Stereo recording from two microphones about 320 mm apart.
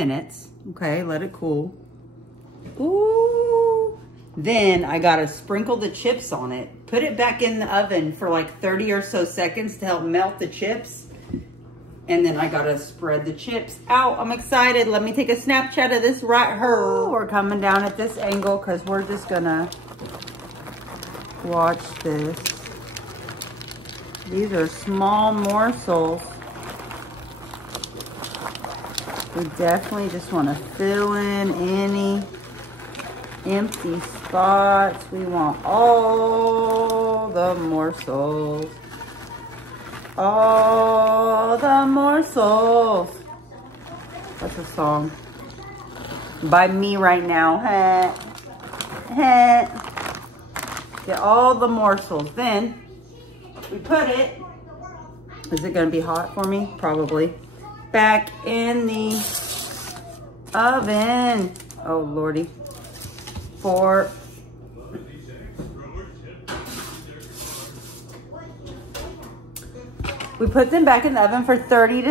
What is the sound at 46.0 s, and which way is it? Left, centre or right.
Cat, centre.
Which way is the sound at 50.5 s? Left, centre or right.
Centre.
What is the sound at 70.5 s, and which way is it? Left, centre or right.
A woman's voice, centre.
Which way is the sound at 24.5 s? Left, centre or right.
Centre.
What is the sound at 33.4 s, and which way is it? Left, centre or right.
Speech, centre.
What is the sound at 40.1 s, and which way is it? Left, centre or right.
Speech, centre.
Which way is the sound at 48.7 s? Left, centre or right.
Centre.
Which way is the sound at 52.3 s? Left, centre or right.
Centre.